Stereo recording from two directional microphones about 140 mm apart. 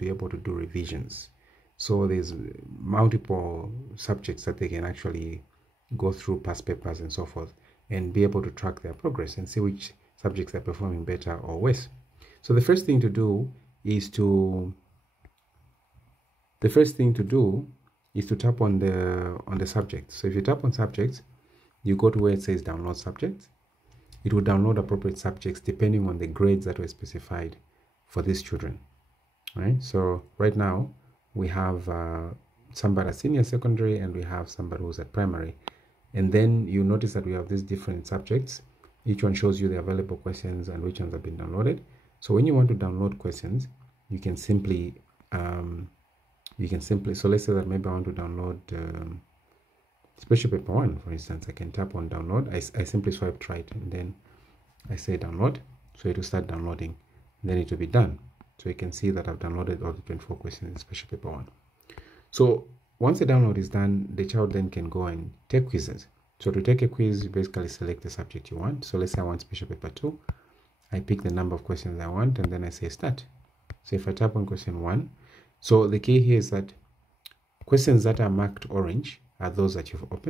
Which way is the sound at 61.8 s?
10° left (ahead or behind).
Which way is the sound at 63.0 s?
10° right (ahead or behind).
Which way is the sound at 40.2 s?
15° right (ahead or behind).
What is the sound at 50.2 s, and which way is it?
Speech, 20° right (ahead or behind).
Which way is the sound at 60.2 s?
10° right (ahead or behind).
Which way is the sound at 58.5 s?
15° right (ahead or behind).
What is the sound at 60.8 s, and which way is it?
Speech, 5° right (ahead or behind).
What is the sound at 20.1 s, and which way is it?
Speech, 10° right (ahead or behind).